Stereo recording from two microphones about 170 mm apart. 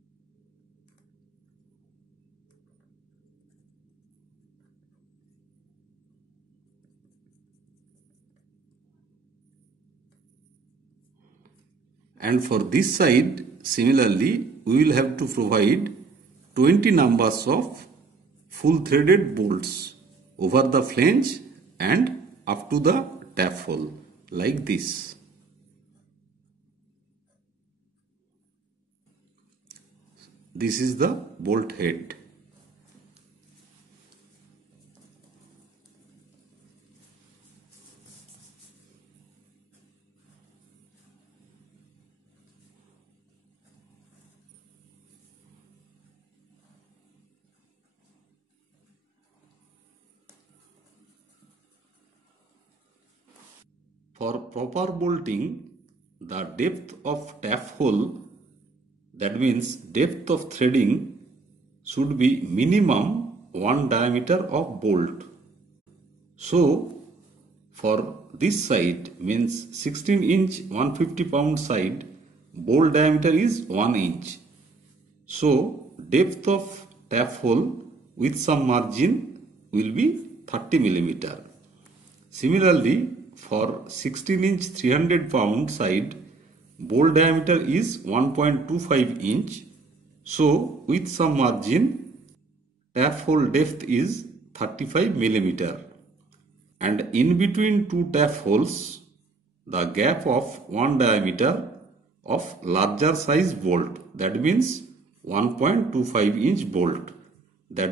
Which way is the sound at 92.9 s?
40° right (ahead or behind).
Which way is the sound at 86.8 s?
45° right (ahead or behind).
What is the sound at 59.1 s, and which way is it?
A man's voice, 45° right (ahead or behind).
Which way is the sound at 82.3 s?
45° right (ahead or behind).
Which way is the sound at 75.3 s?
45° right (ahead or behind).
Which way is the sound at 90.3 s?
45° right (ahead or behind).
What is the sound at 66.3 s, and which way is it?
Speech, 45° right (ahead or behind).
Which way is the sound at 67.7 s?
45° right (ahead or behind).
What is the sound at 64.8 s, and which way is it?
Speech, 45° right (ahead or behind).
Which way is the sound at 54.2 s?
50° right (ahead or behind).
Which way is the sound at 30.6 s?
60° right (ahead or behind).